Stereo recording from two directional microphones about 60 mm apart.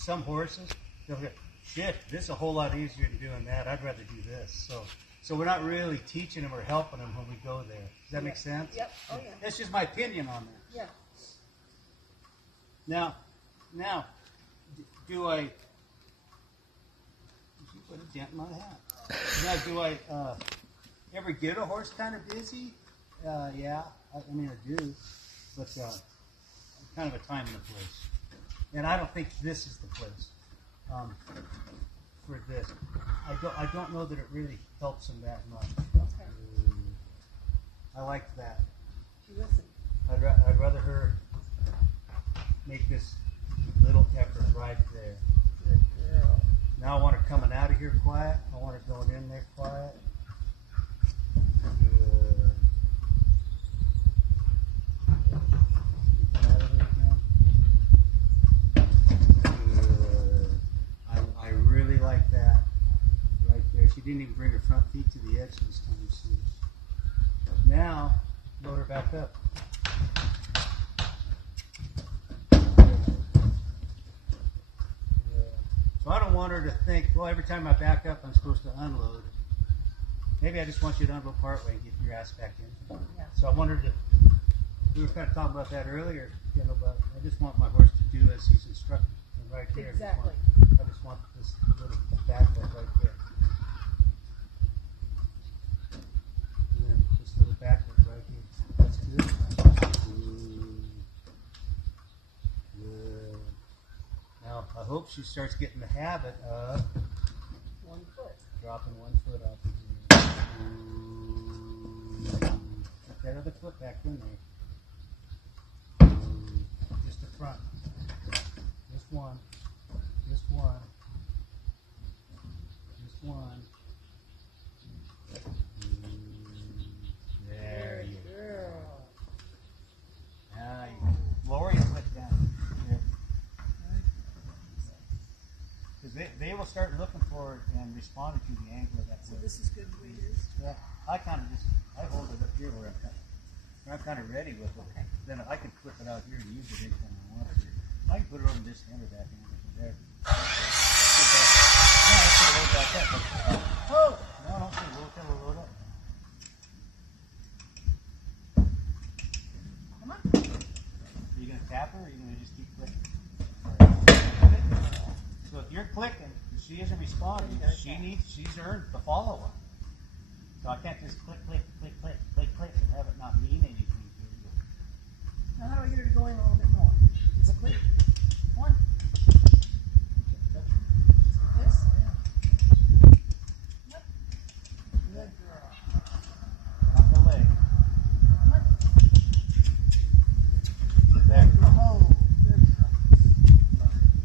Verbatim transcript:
Some horses, they'll go, shit, this is a whole lot easier than doing that. I'd rather do this. So, so we're not really teaching them or helping them when we go there. Does that yeah. make sense? Yep. Oh yeah. That's just my opinion on that. Yeah. Now, now, do I? Did you put a dent in my hat? Now, do I uh, ever get a horse kind of busy? Uh, yeah, I, I mean I do, but uh, kind of a time and a place. And I don't think this is the place um, for this. I don't. I don't know that it really helps them that much. Okay. I like that. She listen. I'd, ra I'd rather her make this little effort right there. Good girl. Now I want her coming out of here quiet. I want her going in there quiet. Good. Come out of there again. Good. I, I really like that right there. She didn't even bring her front feet to the edge this time. See. Now, load her back up. So I don't want her to think, well, every time I back up, I'm supposed to unload. Maybe I just want you to unload partway and get your ass back in. Yeah. So I want her to, we were kind of talking about that earlier, you know, but I just want my horse to do as he's instructed. And right there, exactly. I just want, I just want this little back up right there. And then this little back up right here. That's good. Ooh. Good. Now, I hope she starts getting the habit of one foot. Dropping one foot off of here. Get that other foot back in there. Just the front. Just one. Just one. Just one. There you go. Now you lower your foot down. Because they, they will start looking for it and responding to the angle of that so weight. So this is good the way it is? Yeah. I kind of just, I hold it up here where I'm kind of, where I'm kind of ready with it. Okay. Then I can flip it out here and use it anytime I want to. I can put it over this hand or that hand or there. No, that's going to load back up. Oh! No, don't say load, it will load up. Come on. Are you going to tap her or are you going to just keep clicking? So if you're clicking and she isn't responding, she needs, she's earned the follow-up. So I can't just click, click, click, click, click, click, and have it not mean anything to you. Now how do I get her to go in a little bit more? Just click. One. This? Yep. Good girl. Not the leg. What? There. Oh.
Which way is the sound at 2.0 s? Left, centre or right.
Left.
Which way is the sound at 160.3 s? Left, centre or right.
Left.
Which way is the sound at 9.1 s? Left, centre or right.
Centre.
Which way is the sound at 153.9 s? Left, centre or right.
Centre.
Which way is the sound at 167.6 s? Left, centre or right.
Left.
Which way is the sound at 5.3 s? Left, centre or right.
Left.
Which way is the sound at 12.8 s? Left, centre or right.
Left.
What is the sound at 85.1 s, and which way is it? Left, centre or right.
Speech, centre.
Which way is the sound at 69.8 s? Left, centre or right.
Centre.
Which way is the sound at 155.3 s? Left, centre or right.
Centre.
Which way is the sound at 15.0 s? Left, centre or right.
Left.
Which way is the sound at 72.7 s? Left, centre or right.
Centre.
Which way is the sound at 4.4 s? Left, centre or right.
Centre.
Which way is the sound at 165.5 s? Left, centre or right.
Left.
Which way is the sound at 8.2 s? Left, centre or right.
Left.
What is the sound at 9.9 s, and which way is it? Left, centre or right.
Speech, left.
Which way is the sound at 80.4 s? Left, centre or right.
Centre.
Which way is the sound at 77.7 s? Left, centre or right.
Left.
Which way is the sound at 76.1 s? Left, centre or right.
Centre.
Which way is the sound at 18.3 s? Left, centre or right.
Centre.